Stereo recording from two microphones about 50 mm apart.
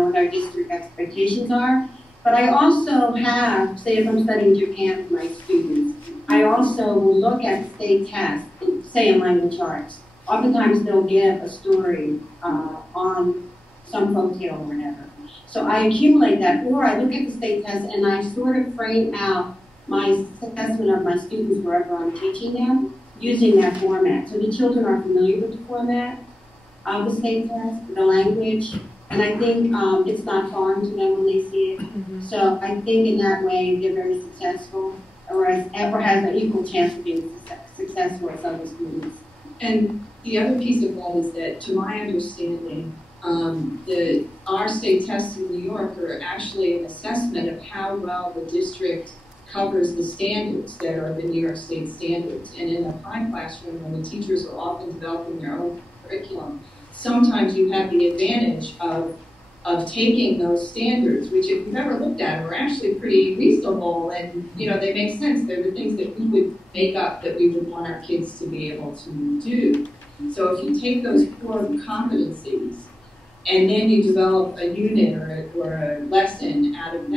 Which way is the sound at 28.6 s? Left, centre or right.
Left.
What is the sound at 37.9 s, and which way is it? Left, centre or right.
A woman's voice, left.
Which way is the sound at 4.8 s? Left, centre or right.
Left.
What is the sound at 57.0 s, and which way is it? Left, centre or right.
Speech, left.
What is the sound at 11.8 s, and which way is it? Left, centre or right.
A woman's voice, centre.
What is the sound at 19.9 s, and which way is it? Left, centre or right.
A woman's voice, left.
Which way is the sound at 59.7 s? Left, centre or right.
Left.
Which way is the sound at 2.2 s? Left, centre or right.
Left.